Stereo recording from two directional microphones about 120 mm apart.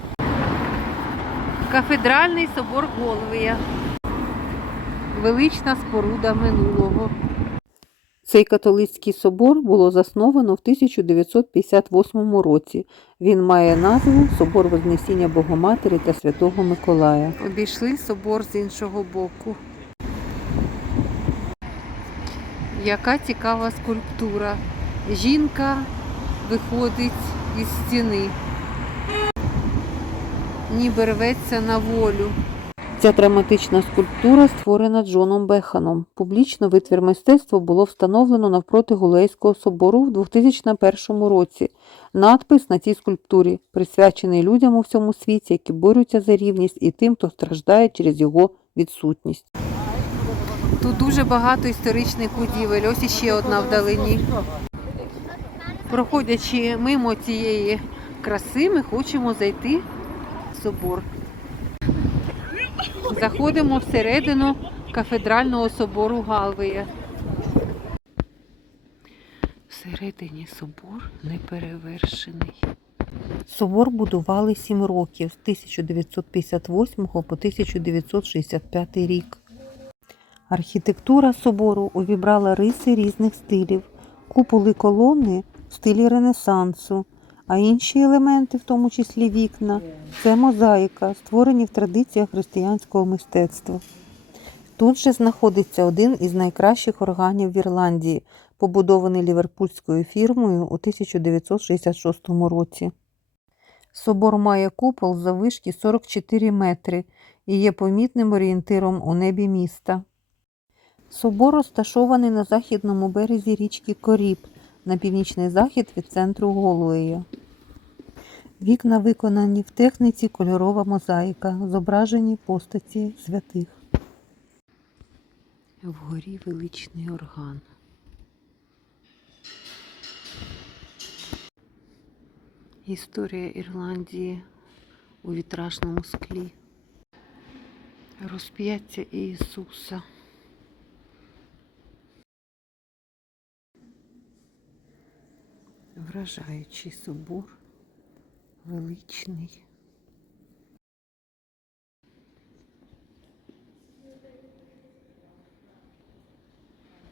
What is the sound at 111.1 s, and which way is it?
Speech, 35° left (ahead or behind).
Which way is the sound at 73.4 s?
20° left (ahead or behind).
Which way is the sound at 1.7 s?
Centre (ahead or behind).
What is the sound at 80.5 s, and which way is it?
Speech, 35° left (ahead or behind).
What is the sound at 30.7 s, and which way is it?
Speech, centre (ahead or behind).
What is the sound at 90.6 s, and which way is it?
Speech, 40° left (ahead or behind).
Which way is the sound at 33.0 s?
55° left (ahead or behind).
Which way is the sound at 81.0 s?
15° left (ahead or behind).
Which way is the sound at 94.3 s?
35° left (ahead or behind).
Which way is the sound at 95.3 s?
30° left (ahead or behind).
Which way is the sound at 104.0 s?
30° left (ahead or behind).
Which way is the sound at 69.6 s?
Centre (ahead or behind).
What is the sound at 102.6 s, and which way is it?
Speech, 40° left (ahead or behind).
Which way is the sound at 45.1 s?
45° left (ahead or behind).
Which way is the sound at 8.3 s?
45° left (ahead or behind).